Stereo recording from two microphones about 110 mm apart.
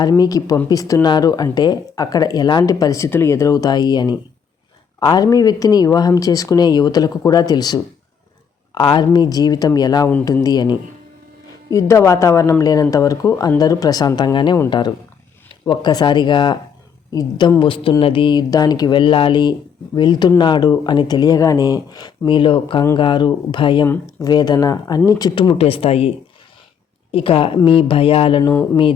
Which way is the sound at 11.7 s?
30° left (ahead or behind).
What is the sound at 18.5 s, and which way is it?
Speech, 35° left (ahead or behind).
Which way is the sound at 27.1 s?
55° left (ahead or behind).